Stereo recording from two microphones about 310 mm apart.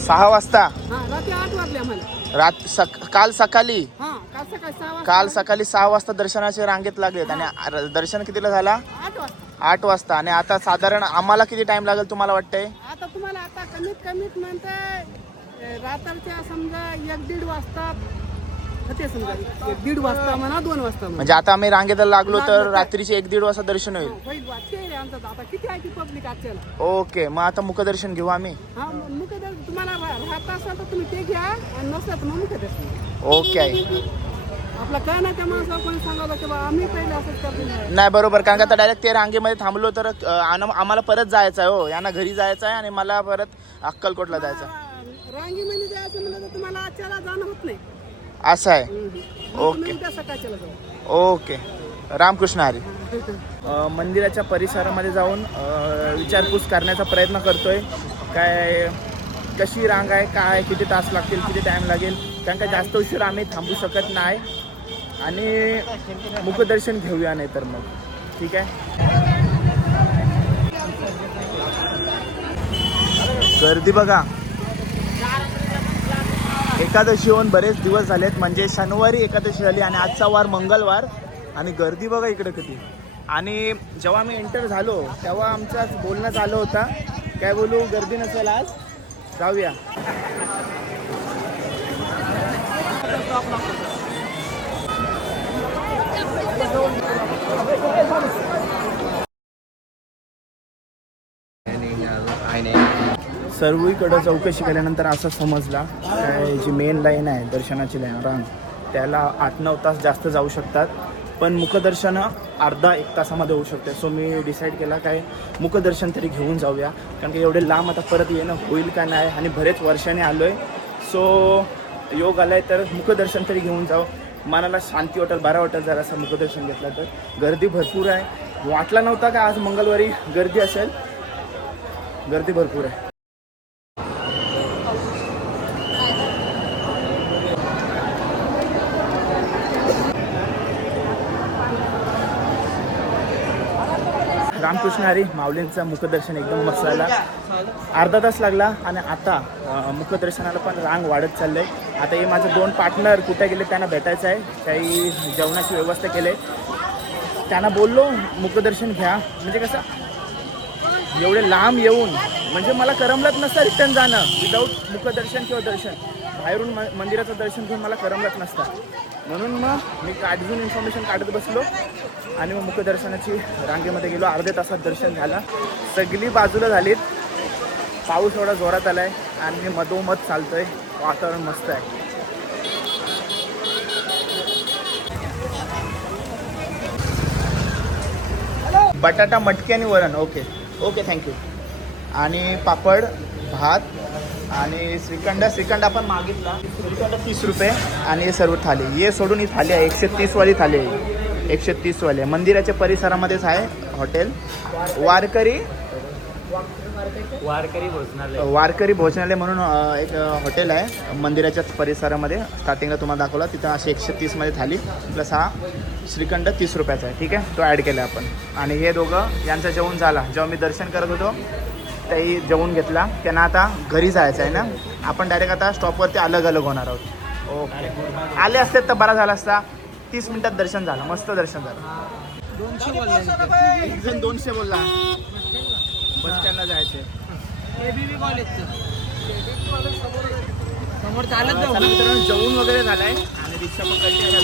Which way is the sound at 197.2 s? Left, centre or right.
Centre.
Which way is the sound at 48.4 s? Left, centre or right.
Centre.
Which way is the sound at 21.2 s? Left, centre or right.
Centre.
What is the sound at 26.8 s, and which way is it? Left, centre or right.
Speech, centre.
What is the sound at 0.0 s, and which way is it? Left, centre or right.
Speech, centre.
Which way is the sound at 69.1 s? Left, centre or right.
Left.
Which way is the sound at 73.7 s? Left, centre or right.
Centre.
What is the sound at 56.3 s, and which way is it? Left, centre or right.
Speech, centre.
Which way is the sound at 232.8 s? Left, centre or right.
Left.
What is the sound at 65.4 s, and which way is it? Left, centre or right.
Speech, centre.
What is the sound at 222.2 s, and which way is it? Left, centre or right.
Speech, centre.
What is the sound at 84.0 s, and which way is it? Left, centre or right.
Speech, right.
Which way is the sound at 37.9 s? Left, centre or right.
Centre.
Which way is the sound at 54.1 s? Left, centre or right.
Centre.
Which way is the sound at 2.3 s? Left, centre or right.
Centre.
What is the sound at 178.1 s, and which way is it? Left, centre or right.
Speech, centre.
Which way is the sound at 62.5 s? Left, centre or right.
Centre.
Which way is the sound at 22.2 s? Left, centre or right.
Centre.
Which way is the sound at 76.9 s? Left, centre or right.
Centre.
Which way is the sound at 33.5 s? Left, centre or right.
Centre.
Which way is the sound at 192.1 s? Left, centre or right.
Centre.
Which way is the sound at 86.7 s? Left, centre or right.
Centre.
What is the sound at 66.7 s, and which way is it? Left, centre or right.
Speech, centre.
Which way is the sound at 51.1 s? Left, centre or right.
Centre.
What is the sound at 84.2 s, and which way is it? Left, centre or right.
Speech, centre.